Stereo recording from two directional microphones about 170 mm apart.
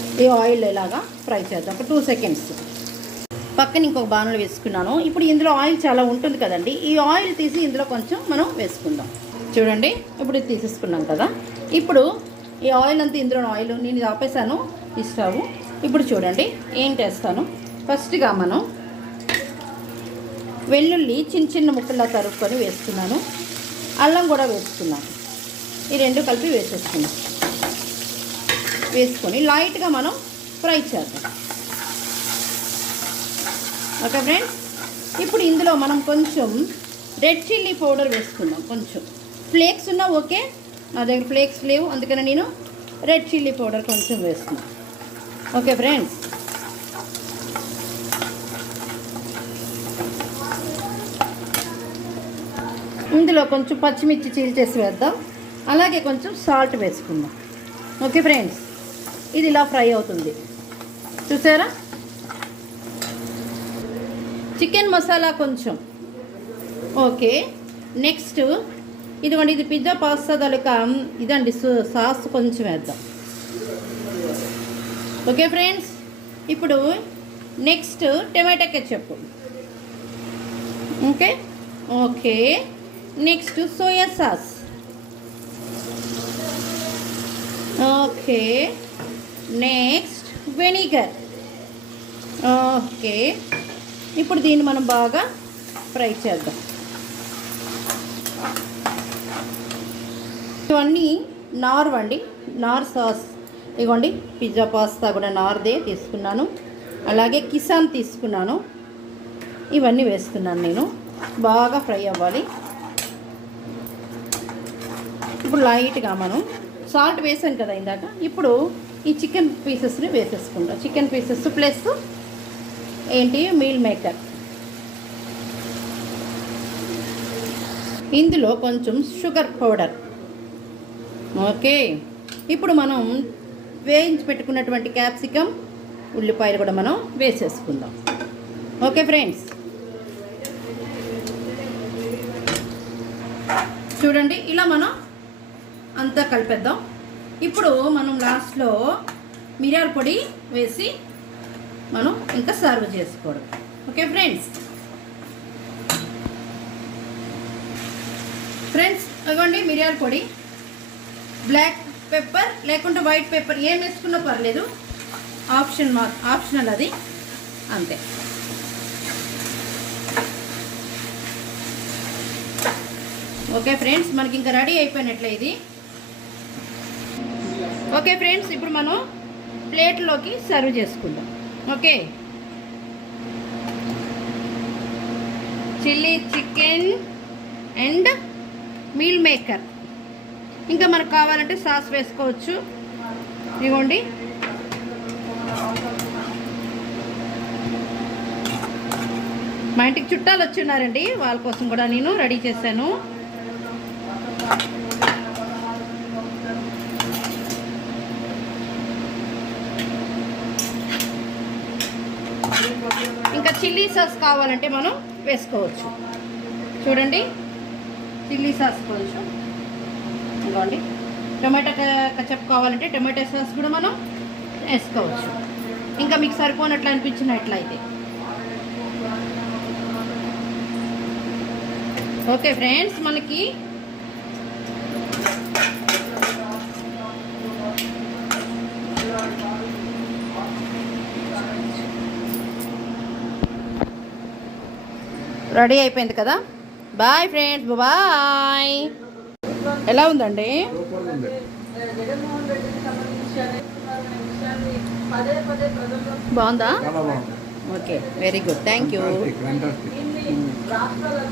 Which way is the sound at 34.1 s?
15° right (ahead or behind).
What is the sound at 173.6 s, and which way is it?
A woman's voice, 90° right.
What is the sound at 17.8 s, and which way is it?
A woman's voice, centre (ahead or behind).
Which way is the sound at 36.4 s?
25° right (ahead or behind).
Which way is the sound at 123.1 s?
15° right (ahead or behind).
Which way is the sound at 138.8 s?
20° right (ahead or behind).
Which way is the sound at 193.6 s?
60° left (ahead or behind).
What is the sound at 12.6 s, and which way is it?
A woman's voice, 35° right (ahead or behind).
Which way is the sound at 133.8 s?
15° right (ahead or behind).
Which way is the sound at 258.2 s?
10° right (ahead or behind).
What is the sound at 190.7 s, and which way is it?
A woman's voice, 55° left (ahead or behind).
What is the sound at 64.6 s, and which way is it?
A woman's voice, 35° right (ahead or behind).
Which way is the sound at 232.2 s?
55° left (ahead or behind).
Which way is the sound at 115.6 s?
20° right (ahead or behind).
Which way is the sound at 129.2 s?
20° right (ahead or behind).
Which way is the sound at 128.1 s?
25° right (ahead or behind).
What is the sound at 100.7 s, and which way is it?
A woman's voice, 20° right (ahead or behind).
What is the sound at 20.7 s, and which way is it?
A woman's voice, 15° right (ahead or behind).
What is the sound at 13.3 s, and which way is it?
A woman's voice, 15° right (ahead or behind).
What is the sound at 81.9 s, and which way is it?
Speech, 40° right (ahead or behind).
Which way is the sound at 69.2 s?
20° right (ahead or behind).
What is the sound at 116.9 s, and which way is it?
A woman's voice, 40° right (ahead or behind).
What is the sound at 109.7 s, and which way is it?
A woman's voice, 15° right (ahead or behind).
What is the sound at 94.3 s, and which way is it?
A woman's voice, 20° right (ahead or behind).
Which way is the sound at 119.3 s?
15° right (ahead or behind).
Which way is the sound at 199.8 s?
60° left (ahead or behind).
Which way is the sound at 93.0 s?
35° right (ahead or behind).